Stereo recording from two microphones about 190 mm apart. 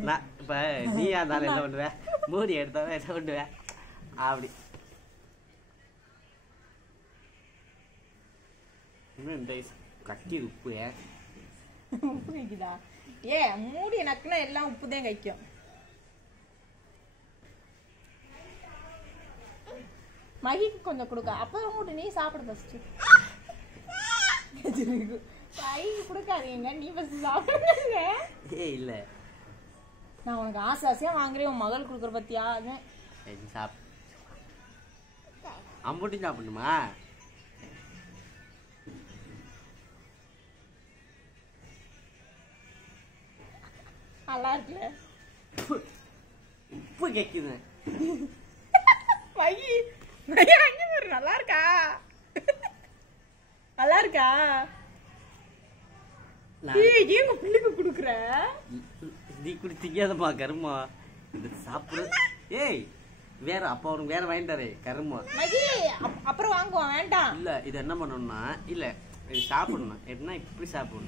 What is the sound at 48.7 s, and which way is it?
Giggle, 35° right (ahead or behind).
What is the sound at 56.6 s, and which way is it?
A woman's voice, 40° right (ahead or behind).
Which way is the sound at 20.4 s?
25° right (ahead or behind).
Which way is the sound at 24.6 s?
25° right (ahead or behind).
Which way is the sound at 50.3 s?
55° right (ahead or behind).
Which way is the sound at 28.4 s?
15° right (ahead or behind).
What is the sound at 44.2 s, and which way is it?
A woman's voice, 30° right (ahead or behind).